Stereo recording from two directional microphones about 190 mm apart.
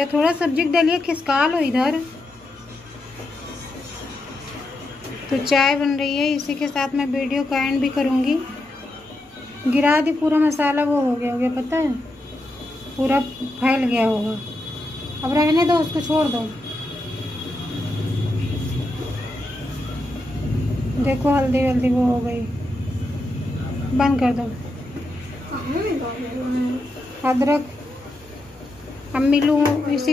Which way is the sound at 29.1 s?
5° right (ahead or behind).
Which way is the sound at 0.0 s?
5° right (ahead or behind).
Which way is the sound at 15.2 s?
15° right (ahead or behind).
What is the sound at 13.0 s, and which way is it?
A woman's voice, 10° right (ahead or behind).